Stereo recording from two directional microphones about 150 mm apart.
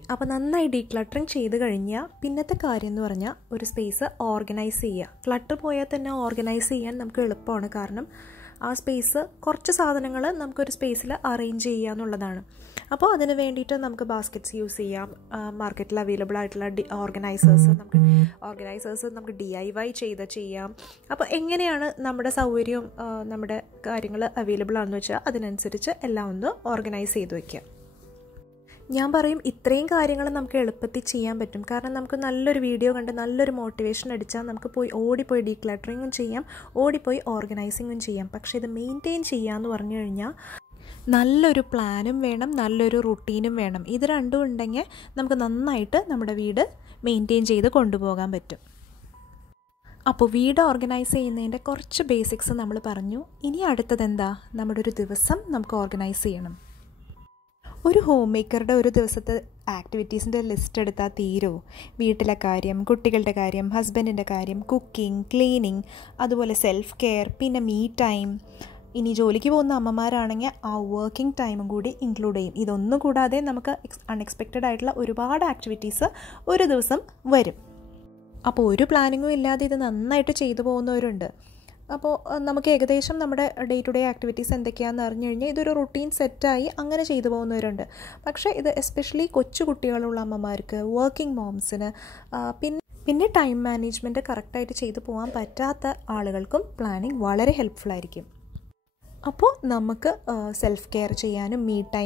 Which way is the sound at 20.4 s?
10° left (ahead or behind).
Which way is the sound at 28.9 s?
20° left (ahead or behind).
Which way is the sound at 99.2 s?
30° left (ahead or behind).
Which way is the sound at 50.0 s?
40° left (ahead or behind).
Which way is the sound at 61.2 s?
40° left (ahead or behind).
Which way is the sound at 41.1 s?
45° left (ahead or behind).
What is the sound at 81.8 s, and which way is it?
A woman's voice, 25° left (ahead or behind).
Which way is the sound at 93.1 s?
35° left (ahead or behind).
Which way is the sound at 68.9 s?
25° left (ahead or behind).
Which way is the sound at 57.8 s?
35° left (ahead or behind).